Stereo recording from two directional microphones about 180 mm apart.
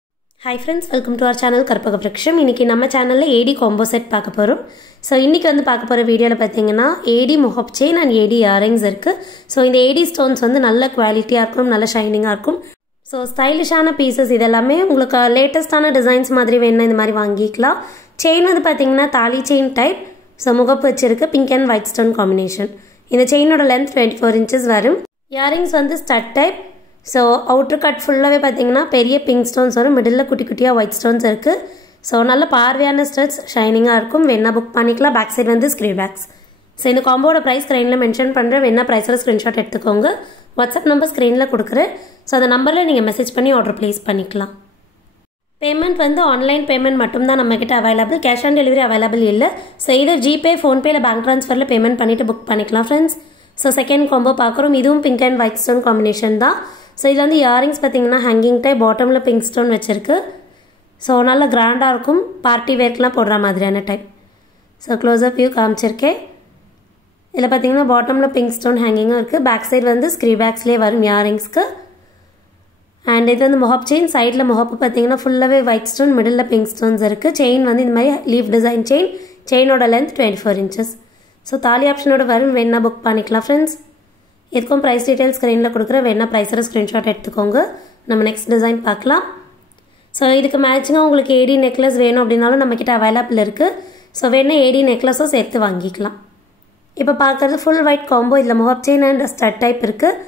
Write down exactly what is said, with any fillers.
Hi friends, welcome to our channel Karpaga Vriksham. இன்னைக்கு நம்ம சேனல்ல A D combo set பார்க்க போறோம். சோ இன்னைக்கு வந்து பார்க்க போற வீடியோல பாத்தீங்கன்னா A D mohawk chain and A D earrings இருக்கு. சோ இந்த A D stones வந்து நல்ல குவாலிட்டியா இருக்கும், நல்ல ஷைனிங்கா இருக்கும். சோ ஸ்டைலிஷான பீசஸ் இதெல்லாம் உங்களுக்கு லேட்டஸ்டான டிசைன்ஸ் மாதிரி வேணும்னா இந்த மாதிரி வாங்கிக்கலாம். செயின் வந்து பாத்தீங்கன்னா தாலி செயின் டைப். சோ முகப்பு வச்சிருக்கு pink and white stone combination. இந்த செயினோட length twenty-four inches வரும். earrings வந்து stud type. So outer cut full-ave pathina periya pink stones varum, middle la kutti kuttiya white stones irukku. So nalla paarviyana studs shining ah irukum. Venna book panikala, back side vandu screw backs. So indha combo oda price screen la mention pandra, venna price la screenshot edukonga. WhatsApp number screen la kudukren. So the number la neenga message panni order place panikalam. Payment vandu online payment mattum da nama kitta available, cash on delivery available illa. So either GPay, PhonePe la bank transfer la payment pannittu book panikalam friends. So second combo paakrom, idhum pink and white stone combination da. So இதுல வந்து earrings பாத்தீங்கன்னா hanging type, bottomல pink stone வச்சிருக்கு. So நல்ல கிராண்டா இருக்கும், party வேர்க்கெல்லாம் போடுற மாதிரியான type. So close up view காமிச்சிருக்கேன். இதுல பாத்தீங்கன்னா bottomல pink stone hanging இருக்கு. Back side வந்து screw backsலயே வரும் earringsக்கு. And இது வந்து mohawk chain, sideல mohawk பாத்தீங்கன்னா ஃபுல்லாவே white stone, middleல pink stones இருக்கு. Chain வந்து இந்த மாதிரி leaf design chain. Chainோட length twenty-four inches. So தாலி ஆப்ஷனோட வரும், வேணா புக் பண்ணிக்கலாம் friends. இதுக்கும் price details screen la கொடுக்கிற, வேணா price screenshot எடுத்துக்கோங்க. நம்ம next design பார்க்கலாம். So இதுக்கு மேட்சிங்கா உங்களுக்கு A D necklace வேணும் அப்படினாலும் நம்ம கிட்ட available இருக்கு. So வேணா A D necklace சேர்த்து வாங்கிக்கலாம். இப்போ பார்க்கிறது full white combo, இதுல mohawk chain and stud type இருக்கு.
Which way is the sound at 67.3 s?
20° left (ahead or behind).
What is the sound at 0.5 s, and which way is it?
A woman's voice, 30° left (ahead or behind).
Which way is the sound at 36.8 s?
25° left (ahead or behind).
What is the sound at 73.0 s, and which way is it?
A woman's voice, 20° left (ahead or behind).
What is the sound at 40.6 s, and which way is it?
A woman's voice, 25° left (ahead or behind).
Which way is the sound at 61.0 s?
25° left (ahead or behind).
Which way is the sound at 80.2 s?
20° left (ahead or behind).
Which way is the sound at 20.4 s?
15° left (ahead or behind).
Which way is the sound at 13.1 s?
25° left (ahead or behind).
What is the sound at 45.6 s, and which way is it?
A woman's voice, 30° left (ahead or behind).